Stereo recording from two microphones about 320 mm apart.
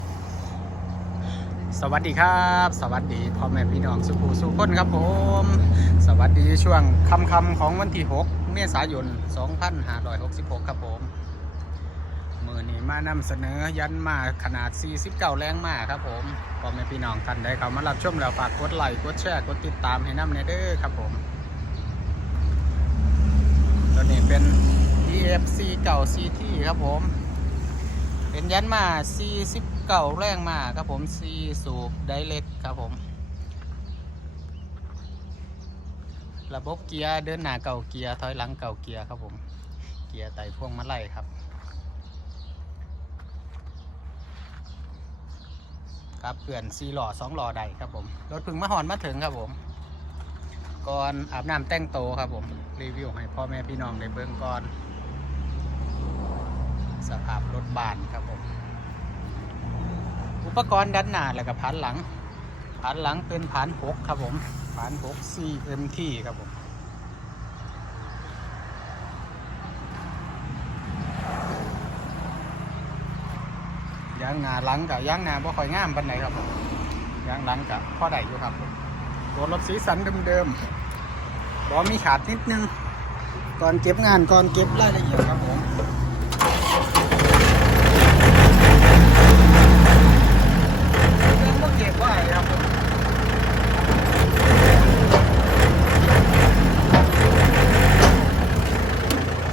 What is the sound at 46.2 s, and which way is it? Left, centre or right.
Speech, centre.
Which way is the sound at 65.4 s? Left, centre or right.
Centre.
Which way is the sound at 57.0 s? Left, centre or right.
Centre.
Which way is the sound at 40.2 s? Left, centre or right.
Centre.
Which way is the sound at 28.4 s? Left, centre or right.
Centre.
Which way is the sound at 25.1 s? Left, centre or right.
Centre.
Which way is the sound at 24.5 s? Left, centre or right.
Right.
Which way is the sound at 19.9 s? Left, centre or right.
Centre.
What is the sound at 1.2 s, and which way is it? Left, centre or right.
Speech, centre.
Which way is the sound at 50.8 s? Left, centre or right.
Centre.